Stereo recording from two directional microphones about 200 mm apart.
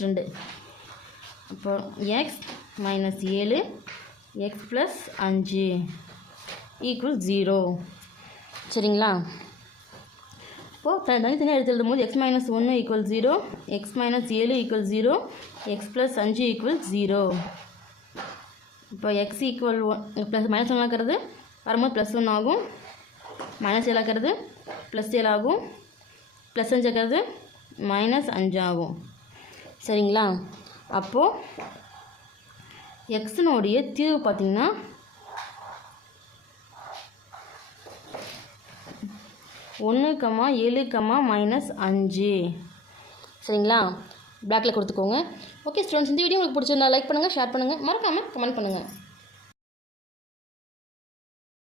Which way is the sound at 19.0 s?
30° left (ahead or behind).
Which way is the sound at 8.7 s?
25° left (ahead or behind).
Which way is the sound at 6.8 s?
35° left (ahead or behind).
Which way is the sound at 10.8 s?
30° left (ahead or behind).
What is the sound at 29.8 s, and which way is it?
A woman's voice, 30° left (ahead or behind).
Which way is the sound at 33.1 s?
35° left (ahead or behind).